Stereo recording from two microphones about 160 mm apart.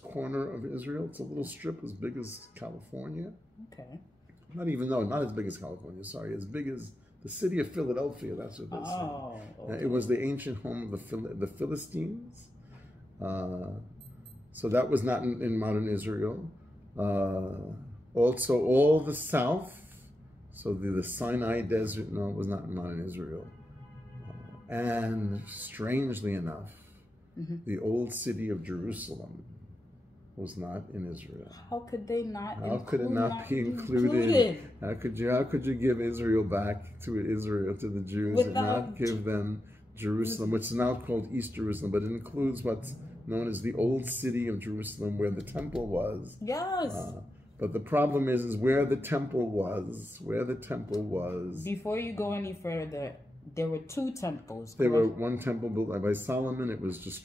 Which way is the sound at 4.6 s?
10° right (ahead or behind).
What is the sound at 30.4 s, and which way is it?
Speech, 10° right (ahead or behind).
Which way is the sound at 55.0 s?
15° right (ahead or behind).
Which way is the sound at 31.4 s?
20° left (ahead or behind).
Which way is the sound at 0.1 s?
10° right (ahead or behind).